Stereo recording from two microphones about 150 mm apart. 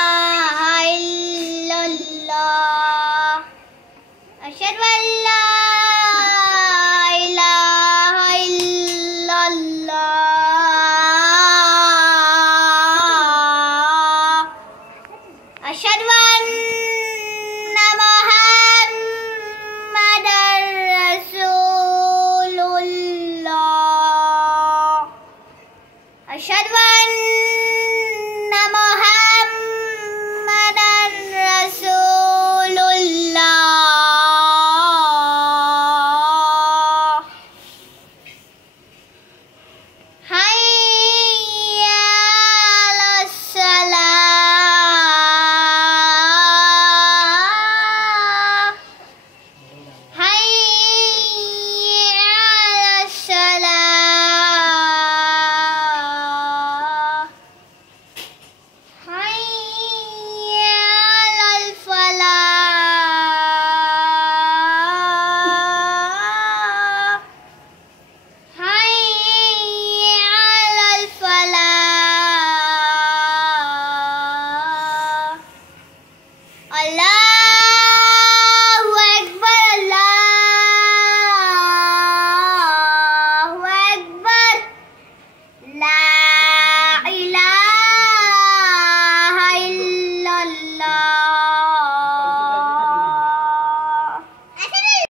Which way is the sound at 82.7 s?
10° left (ahead or behind).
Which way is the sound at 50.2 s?
30° right (ahead or behind).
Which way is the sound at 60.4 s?
15° right (ahead or behind).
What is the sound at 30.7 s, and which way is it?
Child singing, 10° right (ahead or behind).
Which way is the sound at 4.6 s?
10° right (ahead or behind).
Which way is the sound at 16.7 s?
15° right (ahead or behind).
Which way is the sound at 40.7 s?
20° right (ahead or behind).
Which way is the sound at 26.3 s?
10° right (ahead or behind).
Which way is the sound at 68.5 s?
5° right (ahead or behind).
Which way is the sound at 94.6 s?
60° right (ahead or behind).